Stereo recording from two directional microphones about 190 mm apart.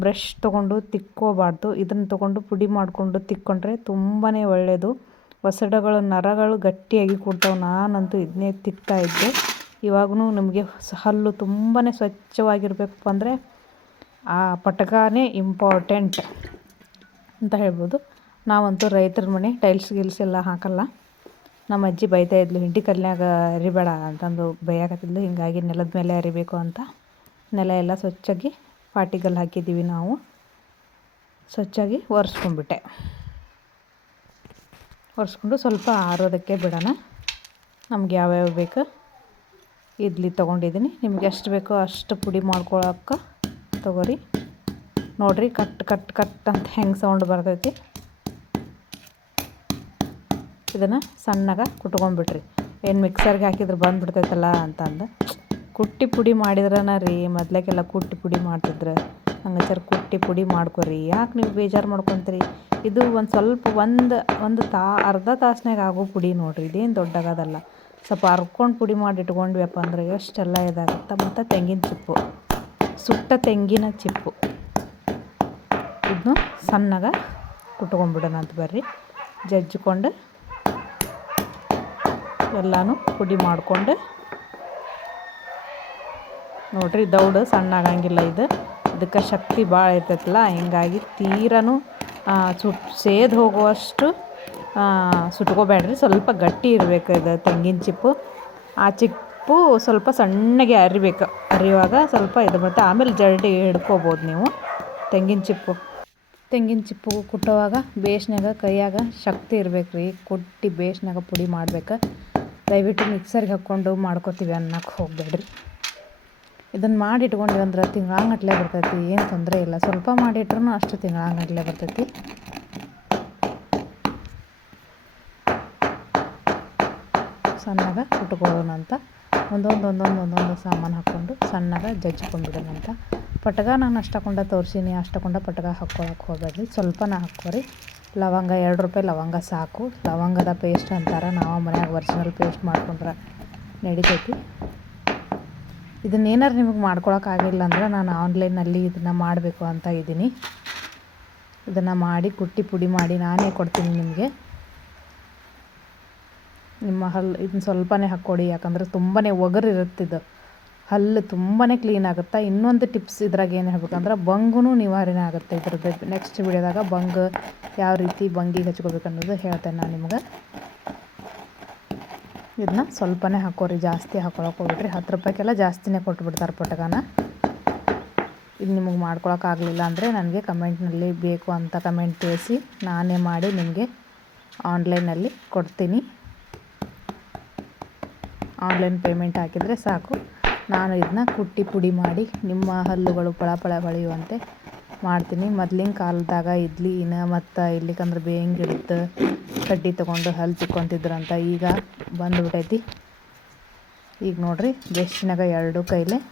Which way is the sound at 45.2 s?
30° left (ahead or behind).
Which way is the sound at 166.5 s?
15° left (ahead or behind).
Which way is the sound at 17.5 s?
30° left (ahead or behind).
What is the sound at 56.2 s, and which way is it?
A woman's voice, 30° left (ahead or behind).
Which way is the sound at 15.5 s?
45° left (ahead or behind).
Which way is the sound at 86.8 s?
30° left (ahead or behind).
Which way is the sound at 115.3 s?
25° left (ahead or behind).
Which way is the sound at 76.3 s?
30° left (ahead or behind).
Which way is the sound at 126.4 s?
5° right (ahead or behind).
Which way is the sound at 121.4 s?
5° right (ahead or behind).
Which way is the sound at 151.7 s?
15° left (ahead or behind).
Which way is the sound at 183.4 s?
20° left (ahead or behind).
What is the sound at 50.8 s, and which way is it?
A woman's voice, 30° left (ahead or behind).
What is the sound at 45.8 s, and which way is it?
A woman's voice, 30° left (ahead or behind).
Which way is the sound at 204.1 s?
15° left (ahead or behind).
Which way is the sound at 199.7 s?
15° left (ahead or behind).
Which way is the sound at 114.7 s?
15° left (ahead or behind).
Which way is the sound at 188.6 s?
15° left (ahead or behind).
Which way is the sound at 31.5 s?
30° left (ahead or behind).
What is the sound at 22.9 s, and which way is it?
Speech, 30° left (ahead or behind).